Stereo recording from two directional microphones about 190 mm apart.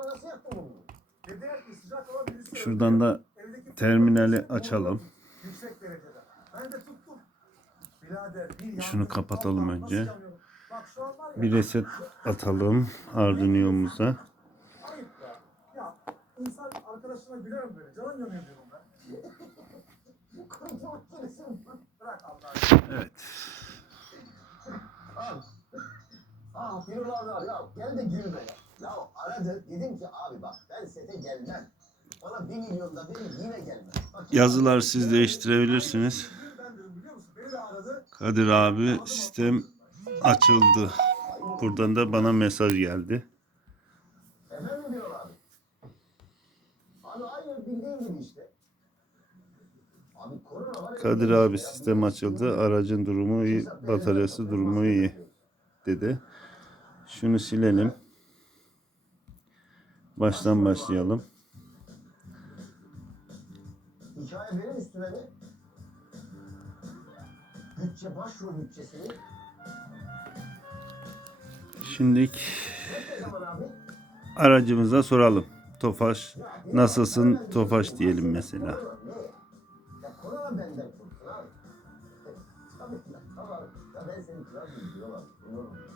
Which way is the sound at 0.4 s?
50° right (ahead or behind).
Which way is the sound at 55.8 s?
Centre (ahead or behind).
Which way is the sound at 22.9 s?
15° left (ahead or behind).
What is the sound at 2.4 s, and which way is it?
Speech, 10° left (ahead or behind).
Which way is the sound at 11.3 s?
10° right (ahead or behind).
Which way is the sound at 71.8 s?
5° right (ahead or behind).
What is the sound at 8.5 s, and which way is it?
Speech, 5° left (ahead or behind).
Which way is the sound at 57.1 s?
Centre (ahead or behind).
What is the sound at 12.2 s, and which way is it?
Speech, 10° left (ahead or behind).